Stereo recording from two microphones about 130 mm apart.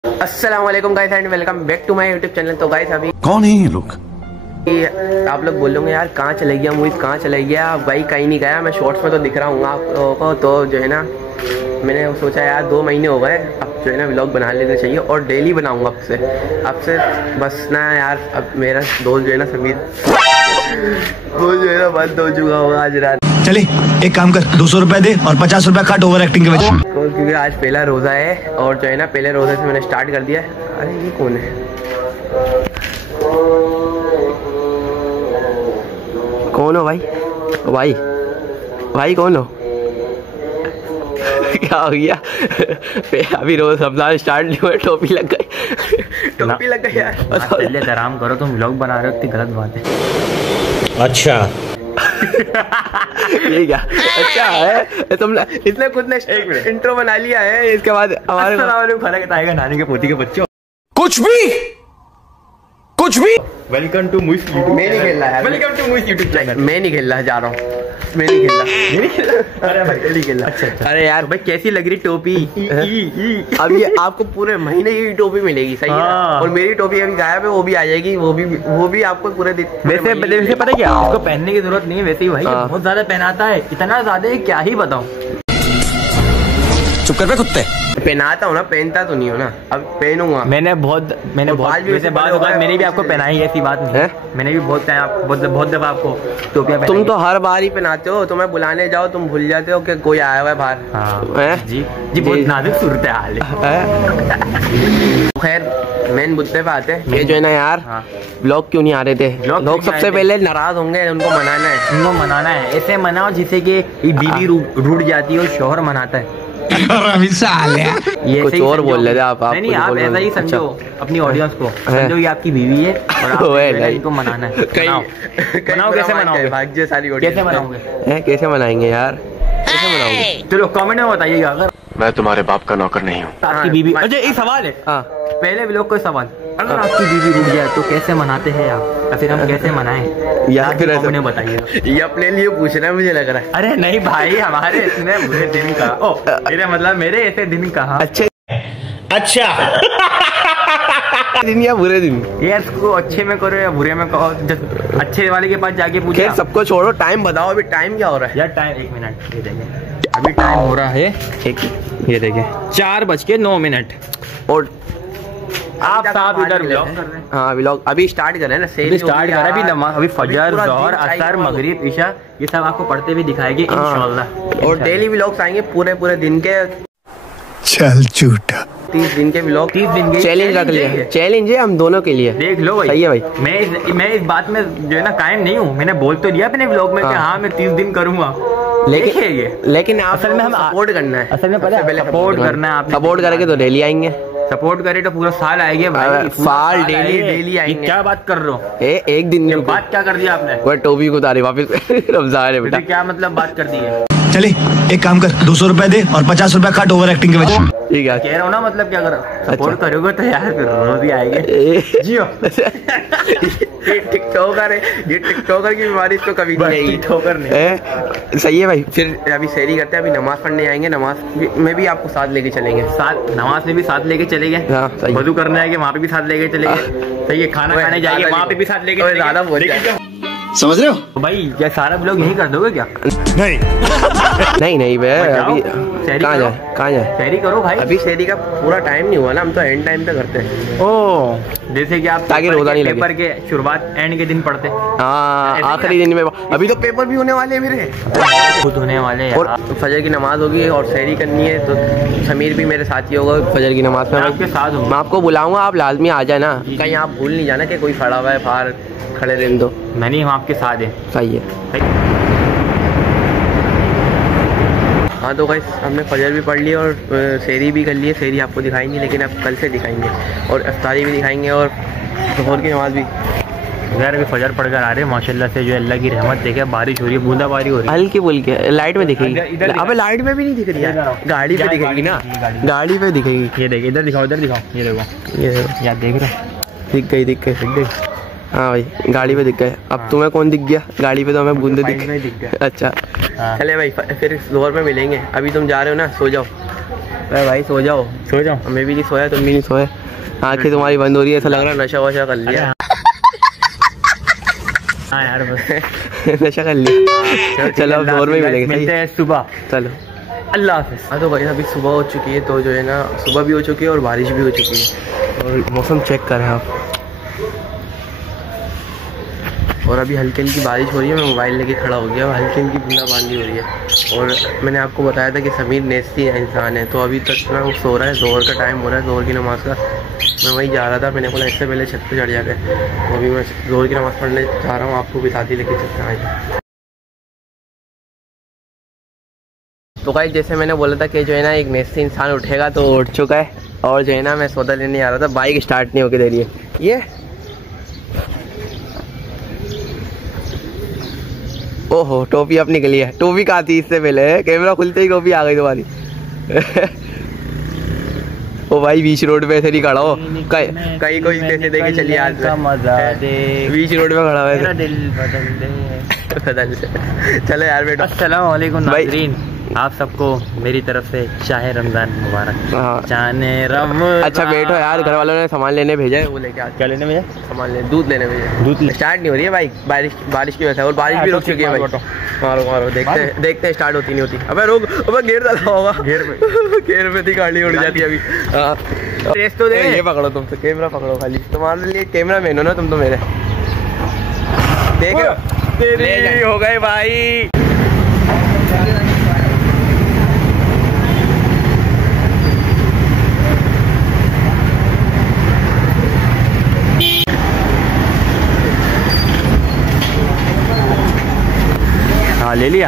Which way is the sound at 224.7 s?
15° left (ahead or behind).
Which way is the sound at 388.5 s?
75° left (ahead or behind).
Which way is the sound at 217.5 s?
10° left (ahead or behind).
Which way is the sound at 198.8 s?
15° left (ahead or behind).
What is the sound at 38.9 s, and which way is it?
Speech, 10° left (ahead or behind).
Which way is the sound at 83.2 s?
10° right (ahead or behind).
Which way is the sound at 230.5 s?
Centre (ahead or behind).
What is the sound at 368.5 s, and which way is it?
Speech, centre (ahead or behind).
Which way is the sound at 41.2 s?
5° left (ahead or behind).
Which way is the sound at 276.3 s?
Centre (ahead or behind).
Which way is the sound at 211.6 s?
5° left (ahead or behind).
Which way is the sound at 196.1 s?
15° left (ahead or behind).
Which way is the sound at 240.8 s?
10° left (ahead or behind).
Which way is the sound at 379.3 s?
15° left (ahead or behind).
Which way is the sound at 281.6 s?
40° left (ahead or behind).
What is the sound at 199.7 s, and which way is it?
Speech, centre (ahead or behind).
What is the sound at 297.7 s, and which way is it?
Speech, 5° left (ahead or behind).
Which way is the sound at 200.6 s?
10° left (ahead or behind).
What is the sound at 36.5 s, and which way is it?
Speech, 10° left (ahead or behind).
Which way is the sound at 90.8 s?
80° right.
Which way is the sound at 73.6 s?
25° left (ahead or behind).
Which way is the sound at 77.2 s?
5° left (ahead or behind).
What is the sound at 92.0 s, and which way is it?
A man's voice, 60° right (ahead or behind).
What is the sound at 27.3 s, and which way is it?
Speech, 25° left (ahead or behind).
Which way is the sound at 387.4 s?
20° left (ahead or behind).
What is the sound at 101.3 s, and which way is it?
Speech, centre (ahead or behind).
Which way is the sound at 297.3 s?
15° left (ahead or behind).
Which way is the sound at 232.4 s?
15° left (ahead or behind).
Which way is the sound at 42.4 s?
10° left (ahead or behind).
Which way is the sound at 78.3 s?
15° left (ahead or behind).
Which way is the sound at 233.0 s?
Centre (ahead or behind).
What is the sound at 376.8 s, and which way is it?
Speech, 65° right (ahead or behind).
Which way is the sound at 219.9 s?
15° left (ahead or behind).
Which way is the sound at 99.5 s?
15° left (ahead or behind).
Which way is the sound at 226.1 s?
Centre (ahead or behind).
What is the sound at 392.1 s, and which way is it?
Speech, centre (ahead or behind).